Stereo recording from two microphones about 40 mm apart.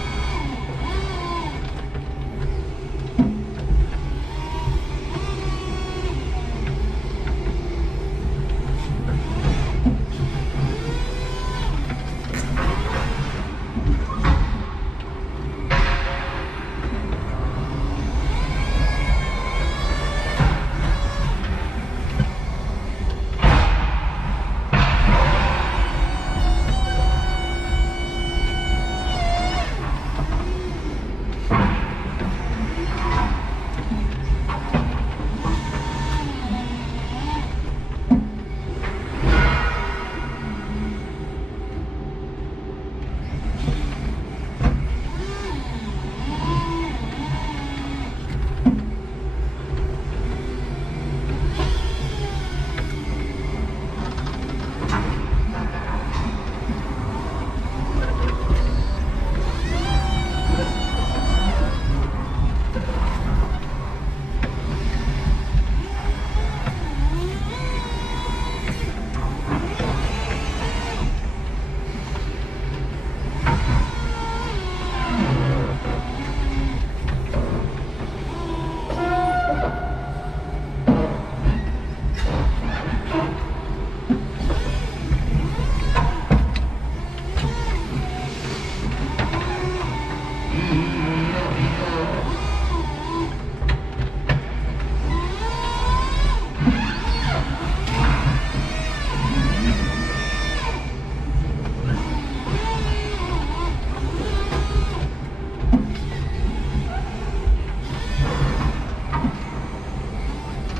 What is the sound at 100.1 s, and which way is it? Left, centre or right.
Music, centre.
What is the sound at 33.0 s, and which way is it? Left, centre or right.
Music, centre.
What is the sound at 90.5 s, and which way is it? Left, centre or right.
Vehicle, left.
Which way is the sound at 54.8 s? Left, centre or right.
Centre.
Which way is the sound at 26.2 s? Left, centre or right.
Left.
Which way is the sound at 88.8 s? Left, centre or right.
Left.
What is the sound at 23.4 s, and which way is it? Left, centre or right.
Music, left.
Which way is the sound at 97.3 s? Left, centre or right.
Left.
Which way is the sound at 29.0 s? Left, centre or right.
Centre.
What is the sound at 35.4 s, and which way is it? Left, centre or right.
Music, centre.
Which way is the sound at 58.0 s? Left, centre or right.
Centre.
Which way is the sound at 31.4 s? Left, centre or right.
Centre.